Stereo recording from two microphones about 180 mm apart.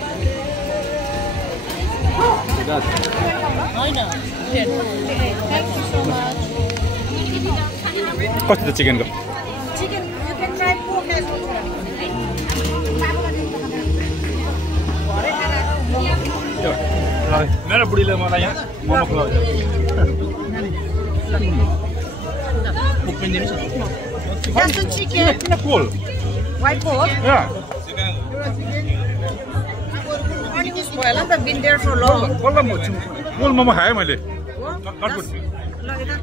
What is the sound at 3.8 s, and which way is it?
Speech, 35° left (ahead or behind).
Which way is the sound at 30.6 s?
30° left (ahead or behind).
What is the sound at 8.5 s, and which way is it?
Speech, 20° left (ahead or behind).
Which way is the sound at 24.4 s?
25° left (ahead or behind).